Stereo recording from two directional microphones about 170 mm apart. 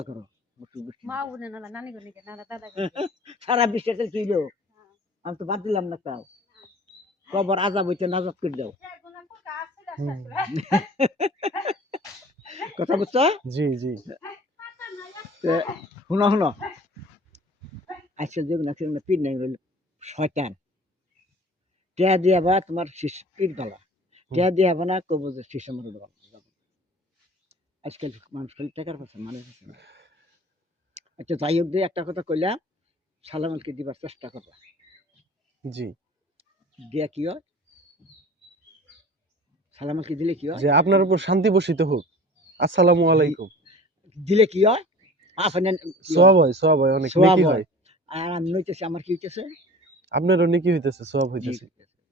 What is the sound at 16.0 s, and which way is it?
Speech, 30° right (ahead or behind).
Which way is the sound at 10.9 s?
40° right (ahead or behind).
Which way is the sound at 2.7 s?
30° right (ahead or behind).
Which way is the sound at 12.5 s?
35° right (ahead or behind).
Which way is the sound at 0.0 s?
30° right (ahead or behind).